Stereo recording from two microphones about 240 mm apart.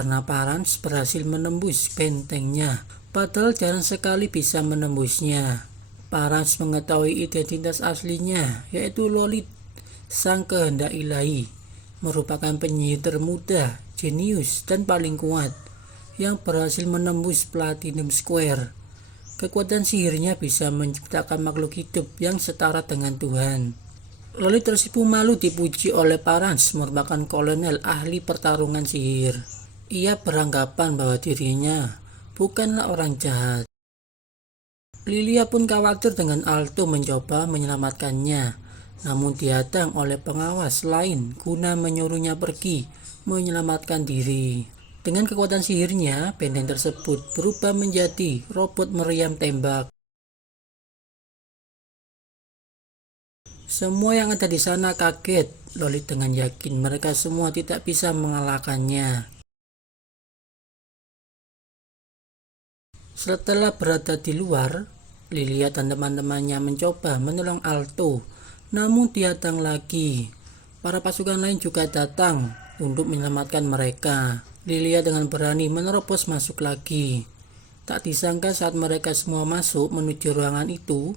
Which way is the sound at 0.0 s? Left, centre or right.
Right.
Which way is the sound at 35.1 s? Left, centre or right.
Right.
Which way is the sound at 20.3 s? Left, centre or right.
Right.